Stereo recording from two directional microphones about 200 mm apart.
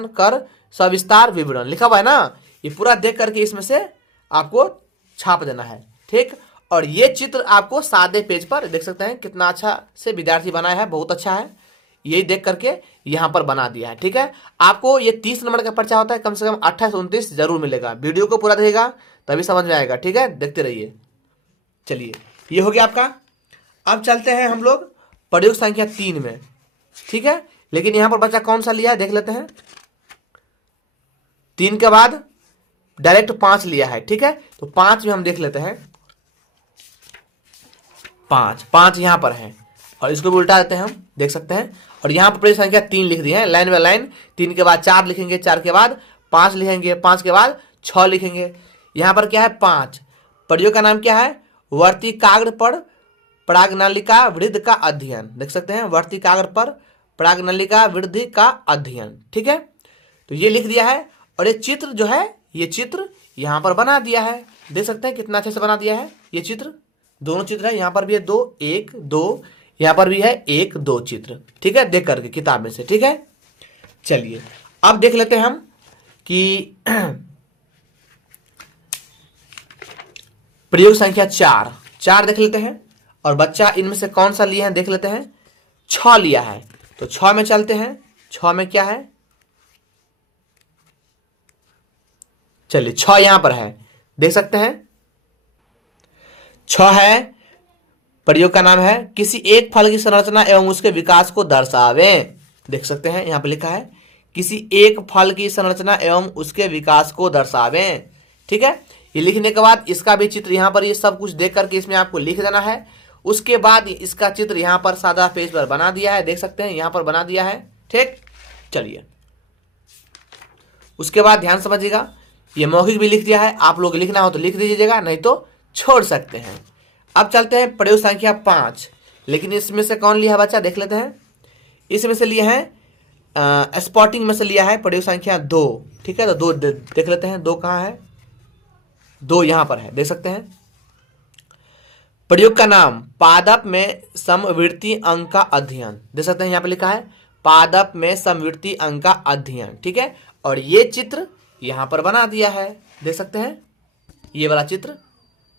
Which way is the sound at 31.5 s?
25° left (ahead or behind).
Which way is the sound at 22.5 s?
35° left (ahead or behind).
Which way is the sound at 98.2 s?
30° left (ahead or behind).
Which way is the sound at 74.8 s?
35° left (ahead or behind).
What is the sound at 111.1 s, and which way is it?
Speech, 25° left (ahead or behind).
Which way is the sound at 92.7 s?
25° left (ahead or behind).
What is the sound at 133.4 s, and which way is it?
Speech, 30° left (ahead or behind).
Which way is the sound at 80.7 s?
25° left (ahead or behind).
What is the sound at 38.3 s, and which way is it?
Speech, 30° left (ahead or behind).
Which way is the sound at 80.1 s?
25° left (ahead or behind).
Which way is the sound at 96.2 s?
30° left (ahead or behind).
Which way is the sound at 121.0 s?
30° left (ahead or behind).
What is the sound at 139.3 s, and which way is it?
Speech, 30° left (ahead or behind).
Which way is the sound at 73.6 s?
35° left (ahead or behind).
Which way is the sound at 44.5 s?
25° left (ahead or behind).